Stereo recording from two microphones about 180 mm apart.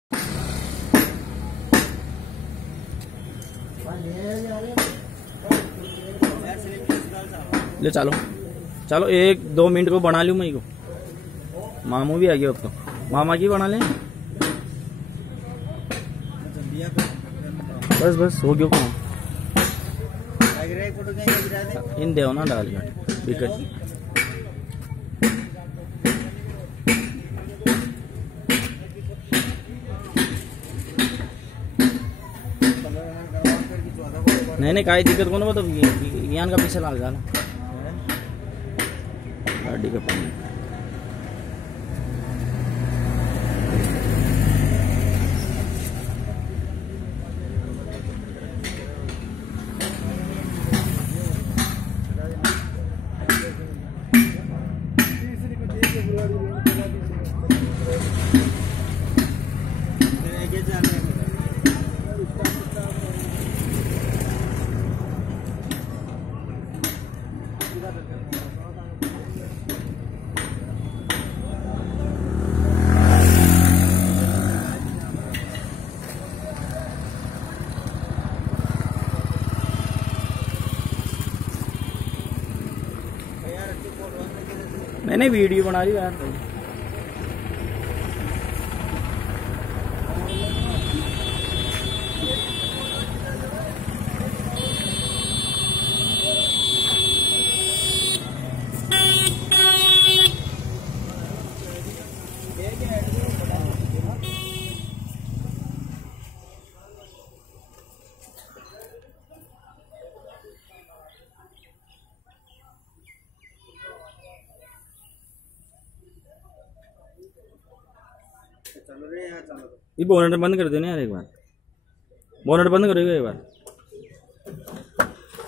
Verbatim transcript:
ले चलो चलो एक दो मिनट को बना लूँ मैं को। मामू भी आ गया अब तो, मामा की बना लें। बस बस हो गया काम। इन दे ना डाल ठीक है। नहीं नहीं काई दिक्कत को ना तो ज्ञान का पीछे लाग जाना गाड़ी का पानी। मैंने वीडियो बना रही यार। ये बोनट बंद कर देना यार एक बार, बोनट बंद करेगा एक बार।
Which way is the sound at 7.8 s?
Centre (ahead or behind).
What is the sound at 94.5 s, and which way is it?
Buzzer, 25° left (ahead or behind).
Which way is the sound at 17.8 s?
10° left (ahead or behind).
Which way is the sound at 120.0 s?
Centre (ahead or behind).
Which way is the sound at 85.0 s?
Centre (ahead or behind).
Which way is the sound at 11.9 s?
5° right (ahead or behind).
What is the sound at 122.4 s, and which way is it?
A man's voice, centre (ahead or behind).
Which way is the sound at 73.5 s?
30° left (ahead or behind).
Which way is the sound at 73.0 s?
45° left (ahead or behind).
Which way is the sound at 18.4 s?
10° left (ahead or behind).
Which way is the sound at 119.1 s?
55° right (ahead or behind).